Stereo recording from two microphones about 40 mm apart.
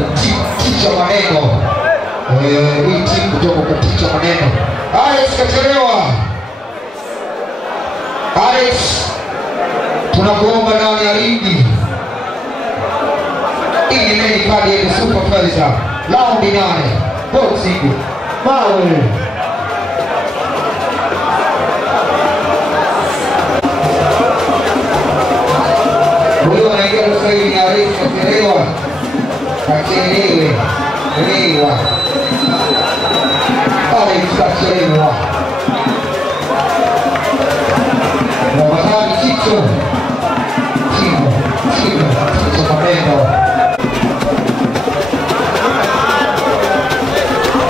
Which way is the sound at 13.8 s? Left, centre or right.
Centre.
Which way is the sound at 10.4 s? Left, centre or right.
Centre.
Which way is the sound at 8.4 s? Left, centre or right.
Centre.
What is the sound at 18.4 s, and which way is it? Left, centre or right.
A man's voice, centre.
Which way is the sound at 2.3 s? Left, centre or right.
Centre.